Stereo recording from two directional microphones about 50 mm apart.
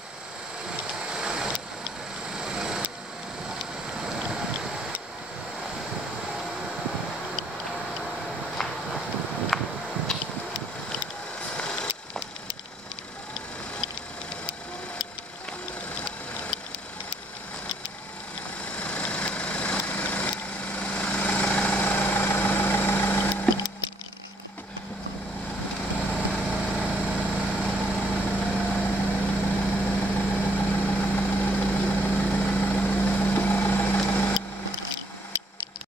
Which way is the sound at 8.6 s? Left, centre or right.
Centre.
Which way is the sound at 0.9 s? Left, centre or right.
Centre.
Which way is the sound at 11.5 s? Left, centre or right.
Centre.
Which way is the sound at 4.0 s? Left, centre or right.
Centre.